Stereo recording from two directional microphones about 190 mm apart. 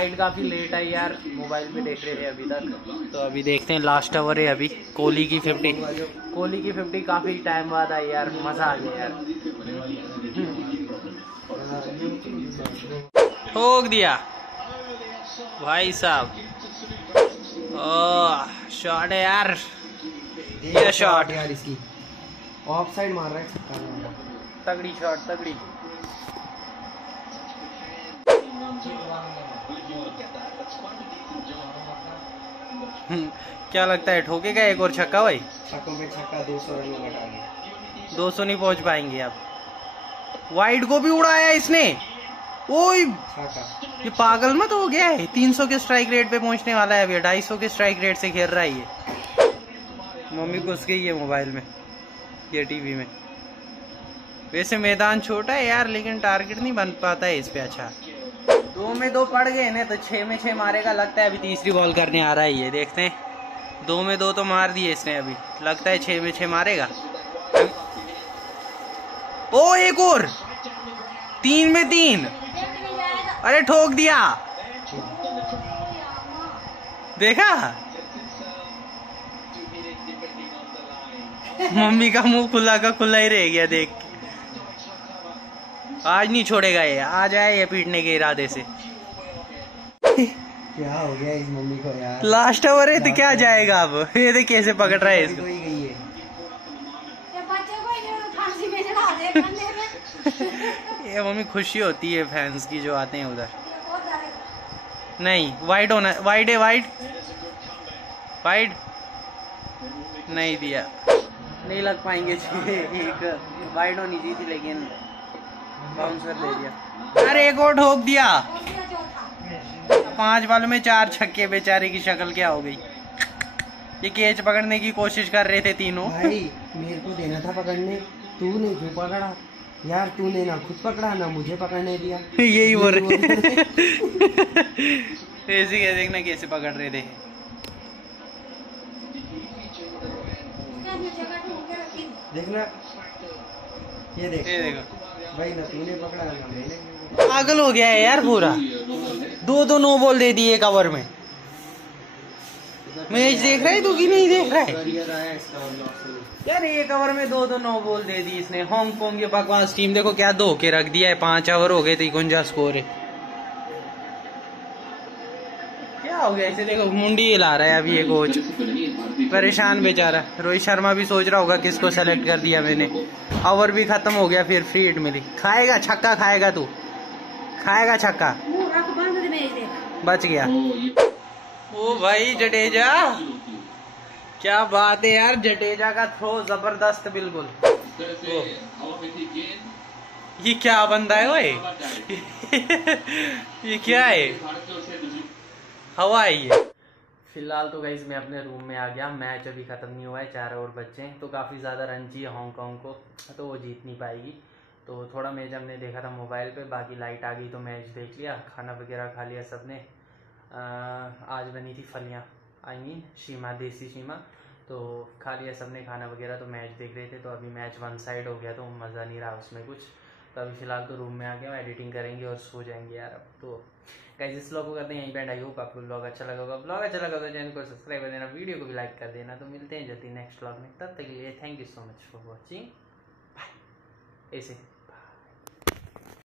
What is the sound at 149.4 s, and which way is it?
A man's voice, 20° left (ahead or behind).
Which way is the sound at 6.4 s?
10° left (ahead or behind).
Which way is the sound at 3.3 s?
45° left (ahead or behind).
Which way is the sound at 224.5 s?
10° left (ahead or behind).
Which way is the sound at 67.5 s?
Centre (ahead or behind).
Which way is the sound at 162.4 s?
25° left (ahead or behind).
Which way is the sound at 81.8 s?
5° left (ahead or behind).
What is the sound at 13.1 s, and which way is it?
Speech, centre (ahead or behind).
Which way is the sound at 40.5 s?
5° left (ahead or behind).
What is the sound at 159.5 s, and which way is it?
A man's voice, 40° left (ahead or behind).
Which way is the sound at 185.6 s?
15° left (ahead or behind).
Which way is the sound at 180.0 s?
15° left (ahead or behind).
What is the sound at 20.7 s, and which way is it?
Speech, centre (ahead or behind).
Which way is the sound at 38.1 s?
5° left (ahead or behind).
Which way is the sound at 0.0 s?
15° left (ahead or behind).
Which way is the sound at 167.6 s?
15° left (ahead or behind).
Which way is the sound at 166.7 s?
45° left (ahead or behind).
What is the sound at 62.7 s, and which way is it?
Speech, 5° left (ahead or behind).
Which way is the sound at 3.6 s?
25° left (ahead or behind).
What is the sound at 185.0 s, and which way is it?
Speech, 50° left (ahead or behind).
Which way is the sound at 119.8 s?
Centre (ahead or behind).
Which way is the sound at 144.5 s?
Centre (ahead or behind).